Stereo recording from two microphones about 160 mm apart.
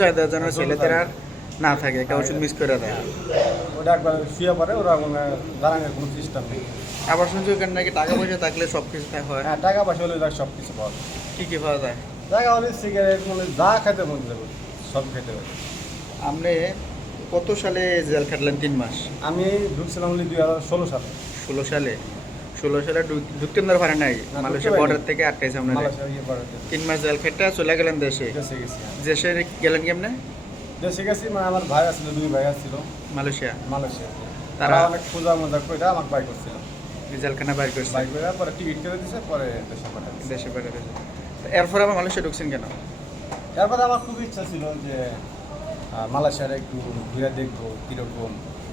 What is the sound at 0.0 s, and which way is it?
A man's voice, 15° left (ahead or behind).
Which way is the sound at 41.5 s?
5° left (ahead or behind).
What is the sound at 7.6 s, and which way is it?
A man's voice, 25° left (ahead or behind).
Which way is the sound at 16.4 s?
15° left (ahead or behind).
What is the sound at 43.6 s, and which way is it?
Speech, 10° left (ahead or behind).